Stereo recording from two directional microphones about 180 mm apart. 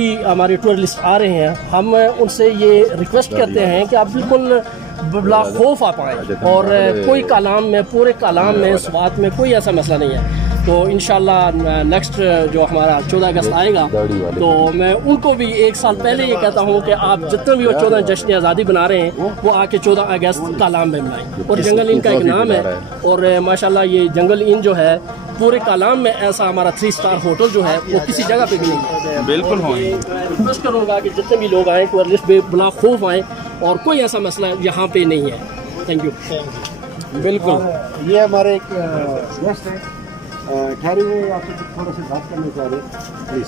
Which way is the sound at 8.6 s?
65° right (ahead or behind).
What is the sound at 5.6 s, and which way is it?
Speech, 55° right (ahead or behind).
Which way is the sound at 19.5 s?
75° right (ahead or behind).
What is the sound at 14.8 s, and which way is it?
Speech, 85° right.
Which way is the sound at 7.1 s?
55° right (ahead or behind).